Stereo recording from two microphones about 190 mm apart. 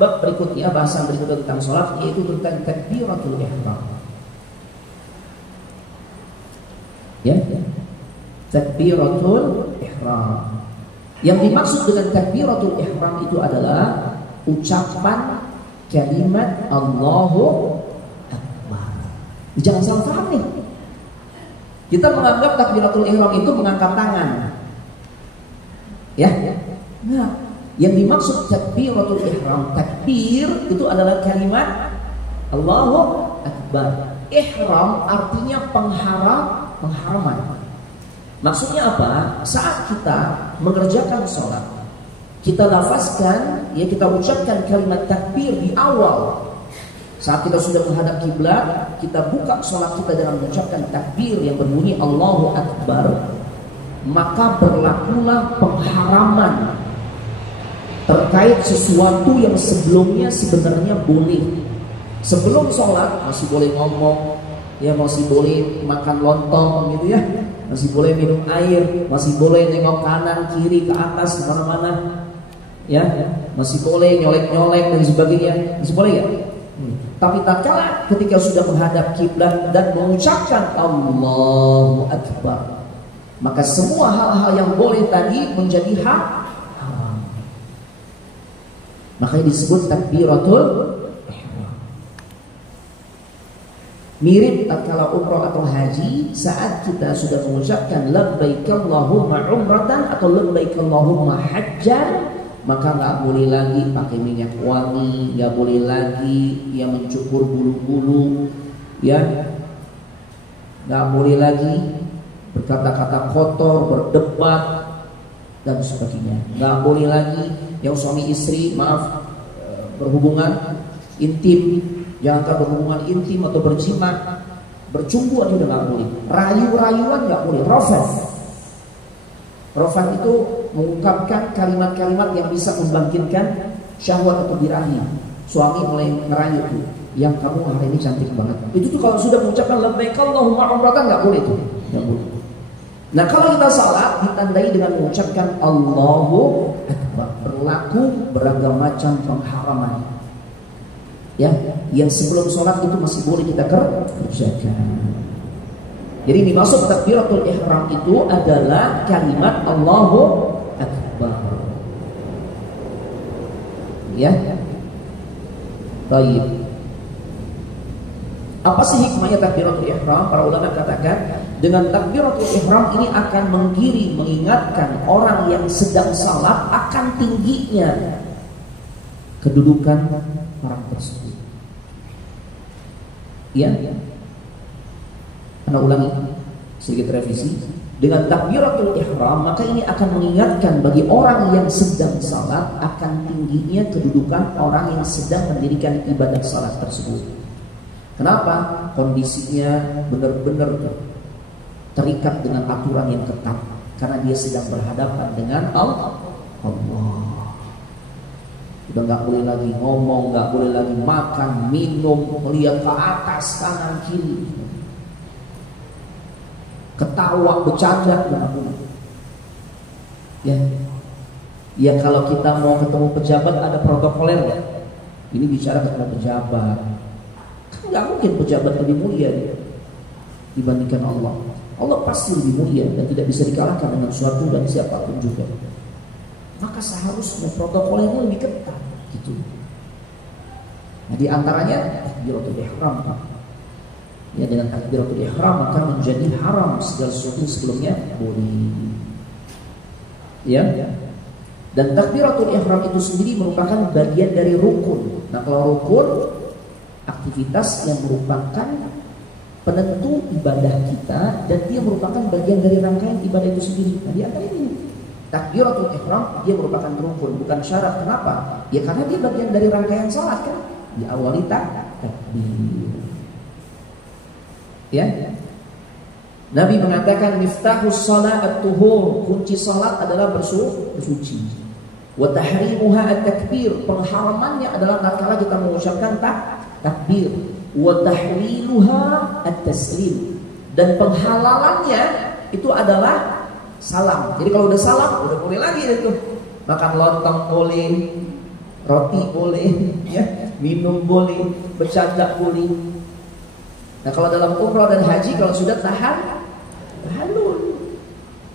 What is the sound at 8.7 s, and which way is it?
A man's voice, 50° left (ahead or behind).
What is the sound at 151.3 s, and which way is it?
A man's voice, 50° left (ahead or behind).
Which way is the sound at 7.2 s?
50° left (ahead or behind).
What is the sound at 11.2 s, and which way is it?
A man's voice, 50° left (ahead or behind).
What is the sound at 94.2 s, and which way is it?
A man's voice, 50° left (ahead or behind).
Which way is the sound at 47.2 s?
45° left (ahead or behind).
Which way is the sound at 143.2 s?
45° left (ahead or behind).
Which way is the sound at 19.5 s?
45° left (ahead or behind).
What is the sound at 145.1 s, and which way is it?
A man's voice, 50° left (ahead or behind).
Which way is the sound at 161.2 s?
50° left (ahead or behind).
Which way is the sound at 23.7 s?
50° left (ahead or behind).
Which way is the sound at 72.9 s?
50° left (ahead or behind).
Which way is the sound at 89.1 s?
45° left (ahead or behind).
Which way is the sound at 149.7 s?
45° left (ahead or behind).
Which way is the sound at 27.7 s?
50° left (ahead or behind).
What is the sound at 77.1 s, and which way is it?
A man's voice, 50° left (ahead or behind).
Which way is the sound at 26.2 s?
50° left (ahead or behind).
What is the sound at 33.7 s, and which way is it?
A woman's voice, 50° left (ahead or behind).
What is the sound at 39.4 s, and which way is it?
A woman's voice, 50° left (ahead or behind).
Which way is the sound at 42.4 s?
50° left (ahead or behind).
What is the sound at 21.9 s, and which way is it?
A man's voice, 50° left (ahead or behind).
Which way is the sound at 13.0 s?
50° left (ahead or behind).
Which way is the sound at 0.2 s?
50° left (ahead or behind).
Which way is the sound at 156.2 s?
50° left (ahead or behind).